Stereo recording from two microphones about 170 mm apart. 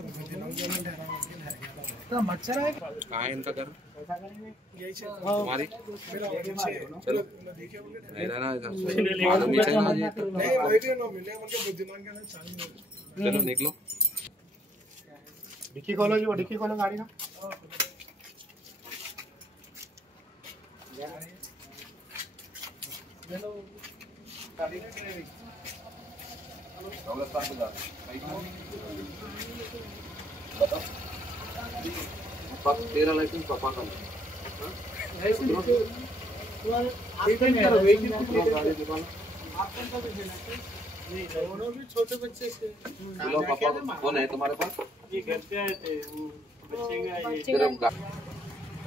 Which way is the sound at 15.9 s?
10° right (ahead or behind).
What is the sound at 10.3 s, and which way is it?
Speech, 55° right (ahead or behind).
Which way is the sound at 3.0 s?
45° right (ahead or behind).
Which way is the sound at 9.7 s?
35° right (ahead or behind).